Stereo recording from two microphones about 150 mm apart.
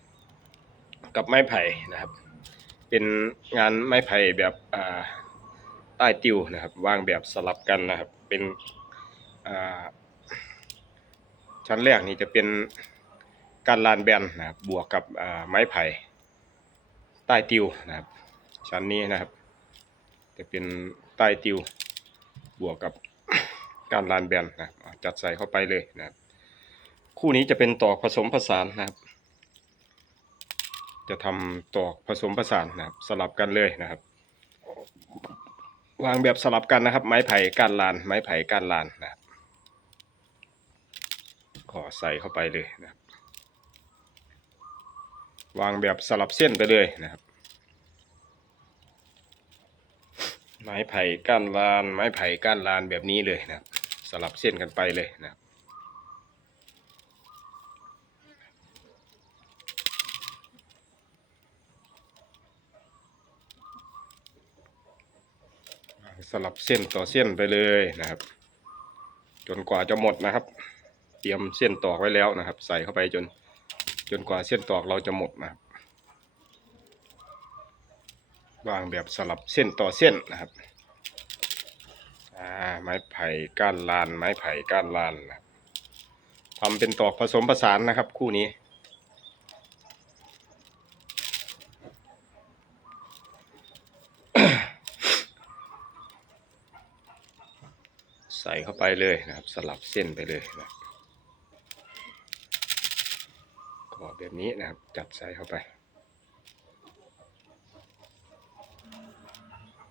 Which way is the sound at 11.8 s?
60° right (ahead or behind).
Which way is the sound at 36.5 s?
60° right (ahead or behind).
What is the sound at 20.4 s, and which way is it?
Speech, 15° left (ahead or behind).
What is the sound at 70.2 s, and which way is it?
Speech, 5° left (ahead or behind).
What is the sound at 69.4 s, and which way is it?
Speech, 50° right (ahead or behind).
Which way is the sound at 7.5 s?
5° left (ahead or behind).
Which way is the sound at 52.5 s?
55° right (ahead or behind).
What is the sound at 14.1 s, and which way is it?
Speech, 20° left (ahead or behind).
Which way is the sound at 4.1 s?
55° right (ahead or behind).